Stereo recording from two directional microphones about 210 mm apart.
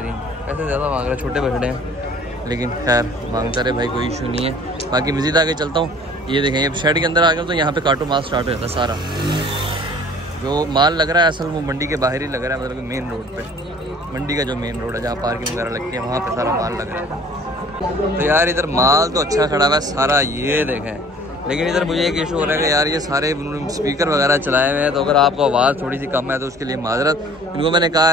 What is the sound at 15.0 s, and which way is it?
A man's voice, 15° right (ahead or behind).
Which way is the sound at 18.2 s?
10° right (ahead or behind).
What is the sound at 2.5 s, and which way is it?
A man's voice, 15° right (ahead or behind).